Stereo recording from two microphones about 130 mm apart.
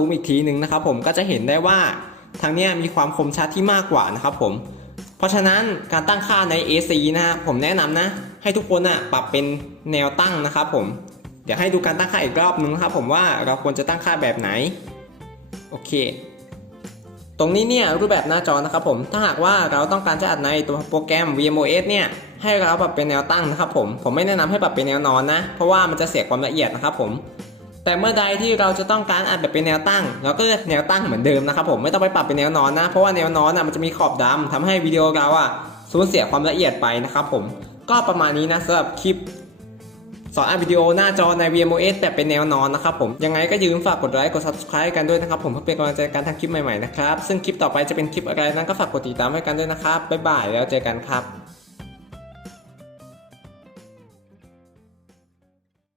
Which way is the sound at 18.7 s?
45° left (ahead or behind).